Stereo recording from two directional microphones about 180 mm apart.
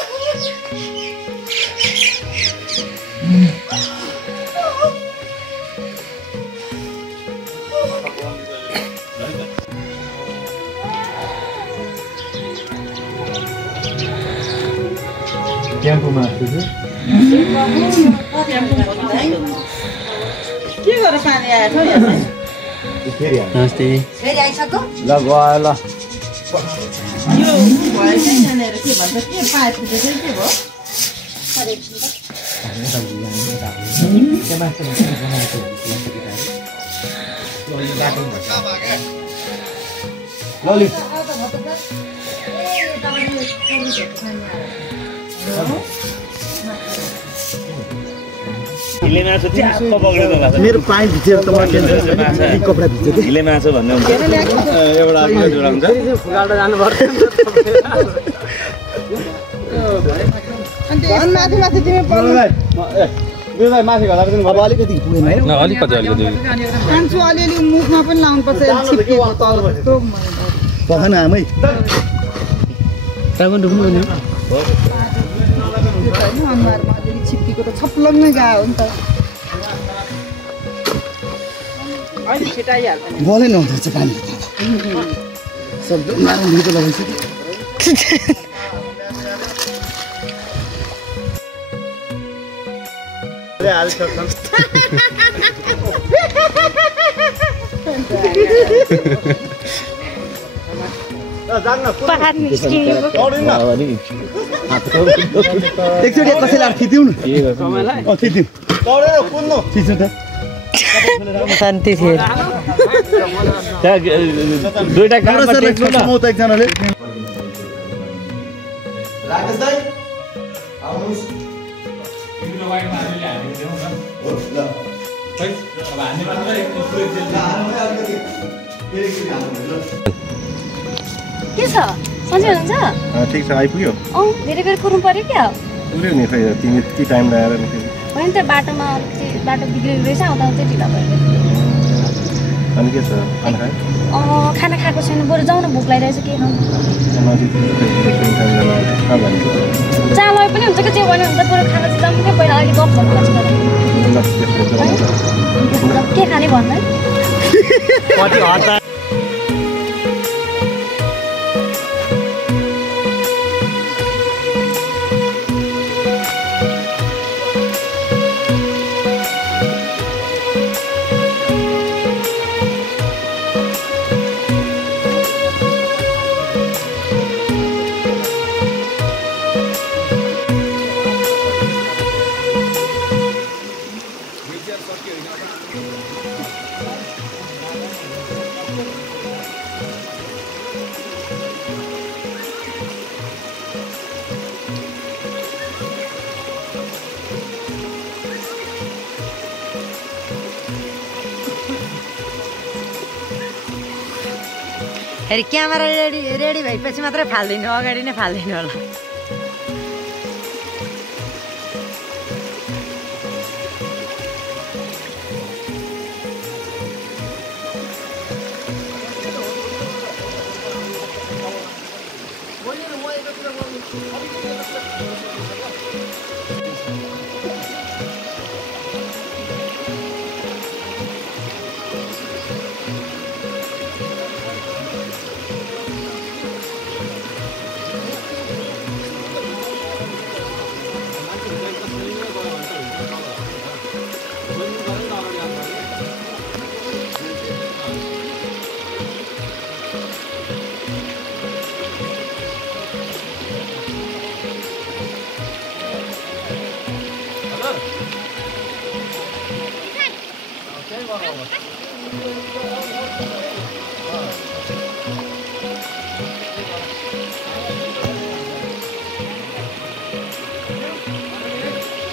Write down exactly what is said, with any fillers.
Yang masuk tu? Yang के गरेर पानी आएको छ यहाँ फेरि नमस्ते फेरि आइसक्यो ल गयो ल यो भयो चाहिँ यहाँनिर के भन्छ के पाइप फुटेको चाहिँ के भयो हिले माछो च्याप्प बग्रेको होला मेरो पाइप भित्र त माछा कपडा भित्र के हिले माछो भन्ने हुन्छ एउटा जोडा हुन्छ फुगाल्दा जानु पर्छ अनि माथि माथि तिमी पर्नु ए दुईलाई माथि घला पनि अब अलिकति पुगेन हैन न अलिकति अलिकति कान्छु अलिअलि मुखमा पनि लाउनु पर्छ छिप्केको तल त्यो पखन आमै टागन डुब्नु नि हो हैन अनुहारमा अलिअलि छिप्केको त छप्लङ्गै गयो हो नि त अहिले छिटाइहाल्छ नि बोलै नहुँदैछ पानी सब मार्नु भित्र लगाइसक्यो ले हाल सक्छन् एकचोटि कसैलाई खिच्यौ न समयलाई अ खिच्यौ तौडेर कुद्नु खिच्नु त शान्ति थियो त्यहाँ दुईटा काममा टेक्नु न म त एकजनाले राकेश दाइ आउनुस् तिम्रो वाइनमा हामीले हामी देऊ न हो ल खै अब हामी मात्र एक पुरै जेल हाल्नु अलिकति फेरि के हाल्नु ल के छ सन्चै हुनुहुन्छ अ ठीक छ आइपुग्यो अ धेरै बेर कुर्नु पर्यो क्या पुर्यो नि खै तिमी यति टाइम लगाएर नि होइन त बाटोमा अलिकति बाटो बिग्रेको रहेछ आउँदा आउँदै ढिला भयो अनि के छ खाना खायो अ खाना खाएको छैन बरु जाउँ न भोक लागिरहेछ के खाउँ चालै पनि हुन्छ कि जे भने हुन्छ बरु खाना चाहिँ जाउँ के पहिला अलिक गफ गर्नुपर्छ के खाने भन्नु कति हतार हेरी क्यामेरा रेडी रेडी भएपछि मात्रै फाल्दिनु अगाडि नै फाल्दिनु होला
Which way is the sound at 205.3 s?
5° left (ahead or behind).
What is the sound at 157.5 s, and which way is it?
Speech, 90° left.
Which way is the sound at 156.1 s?
Centre (ahead or behind).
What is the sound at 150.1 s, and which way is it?
Speech, centre (ahead or behind).